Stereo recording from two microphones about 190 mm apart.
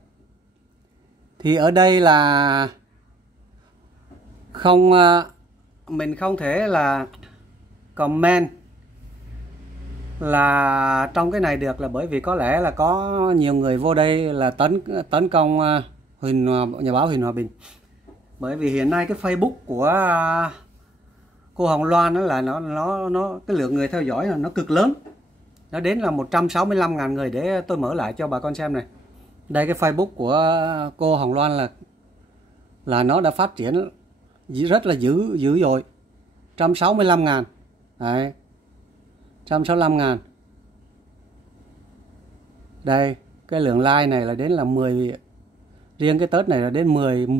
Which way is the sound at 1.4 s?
20° right (ahead or behind).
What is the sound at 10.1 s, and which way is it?
Speech, 10° right (ahead or behind).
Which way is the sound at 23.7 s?
5° left (ahead or behind).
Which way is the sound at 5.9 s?
5° left (ahead or behind).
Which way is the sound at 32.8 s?
30° right (ahead or behind).